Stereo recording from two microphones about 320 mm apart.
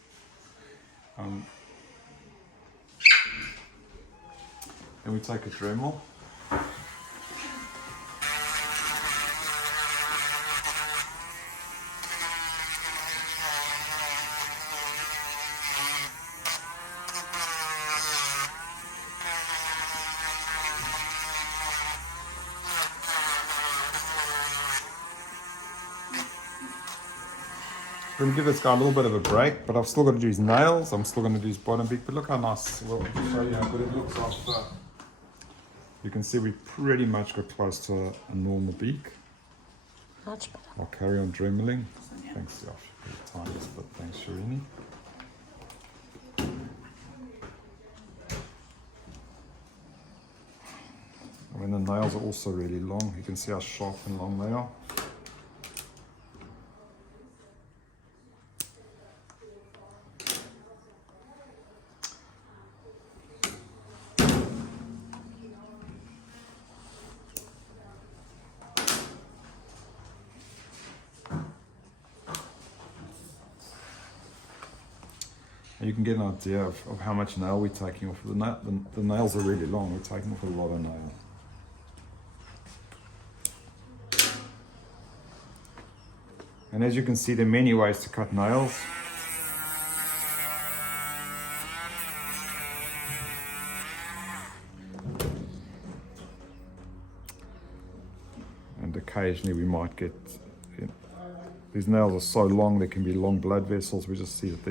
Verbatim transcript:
Um, then we take a Dremel. We're going to give this guy a little bit of a break, but I've still got to do his nails. I'm still going to do his bottom beak, but look how nice. Well, I'll show you how good it looks after. You can see we pretty much got close to a, a normal beak. Much better. I'll carry on dremeling. Yeah. Thanks, Josh, for your time, but thanks, Shirini. I mean, the nails are also really long. You can see how sharp and long they are. You can get an idea of, of how much nail we're taking off. The, na the, the nails are really long. We're taking off a lot of nail. And as you can see, there are many ways to cut nails. And occasionally we might get, you know, these nails are so long, there can be long blood vessels. We just see that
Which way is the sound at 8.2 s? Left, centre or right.
Centre.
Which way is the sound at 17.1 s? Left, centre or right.
Centre.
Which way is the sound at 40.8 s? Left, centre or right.
Right.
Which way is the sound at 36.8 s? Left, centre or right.
Centre.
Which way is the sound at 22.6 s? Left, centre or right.
Centre.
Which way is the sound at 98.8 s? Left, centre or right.
Centre.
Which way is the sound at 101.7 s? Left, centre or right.
Centre.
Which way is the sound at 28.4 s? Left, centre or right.
Centre.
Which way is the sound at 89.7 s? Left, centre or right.
Centre.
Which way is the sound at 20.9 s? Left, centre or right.
Centre.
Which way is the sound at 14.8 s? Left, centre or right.
Centre.